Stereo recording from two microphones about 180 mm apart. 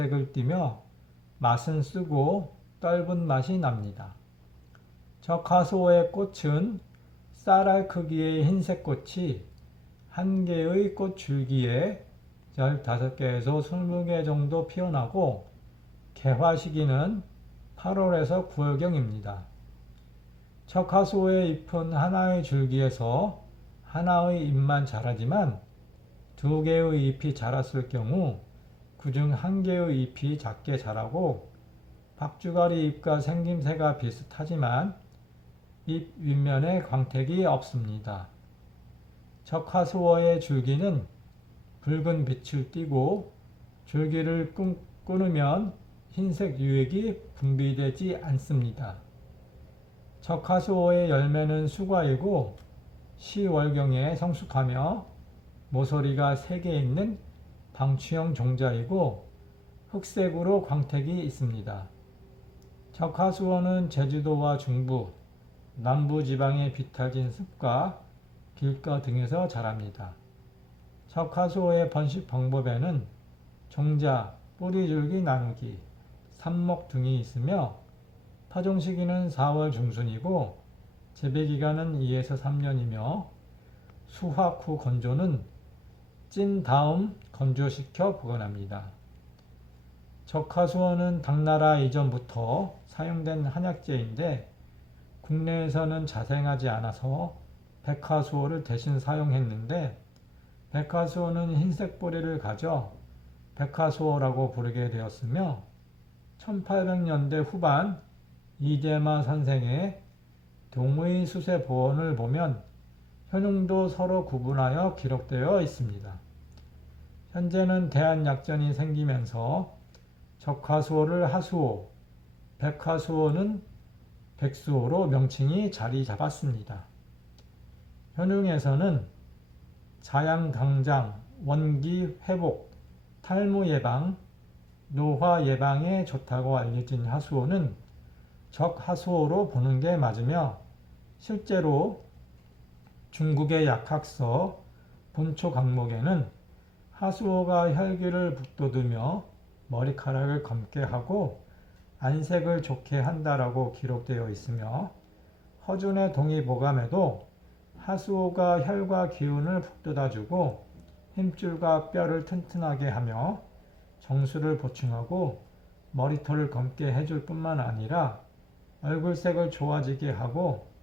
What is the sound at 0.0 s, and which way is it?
Speech, 30° left (ahead or behind).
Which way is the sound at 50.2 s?
25° left (ahead or behind).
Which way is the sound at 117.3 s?
25° left (ahead or behind).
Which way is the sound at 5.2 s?
25° left (ahead or behind).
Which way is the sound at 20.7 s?
25° left (ahead or behind).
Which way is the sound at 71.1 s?
25° left (ahead or behind).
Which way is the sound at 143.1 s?
25° left (ahead or behind).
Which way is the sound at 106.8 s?
25° left (ahead or behind).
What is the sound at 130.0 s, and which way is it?
Speech, 25° left (ahead or behind).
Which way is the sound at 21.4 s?
25° left (ahead or behind).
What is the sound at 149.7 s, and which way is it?
Speech, 25° left (ahead or behind).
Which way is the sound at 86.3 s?
25° left (ahead or behind).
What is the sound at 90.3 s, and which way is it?
Speech, 25° left (ahead or behind).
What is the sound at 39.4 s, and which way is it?
Speech, 25° left (ahead or behind).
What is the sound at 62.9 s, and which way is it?
Speech, 25° left (ahead or behind).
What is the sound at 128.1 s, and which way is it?
Speech, 25° left (ahead or behind).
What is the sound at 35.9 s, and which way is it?
Speech, 25° left (ahead or behind).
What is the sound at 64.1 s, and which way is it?
Speech, 25° left (ahead or behind).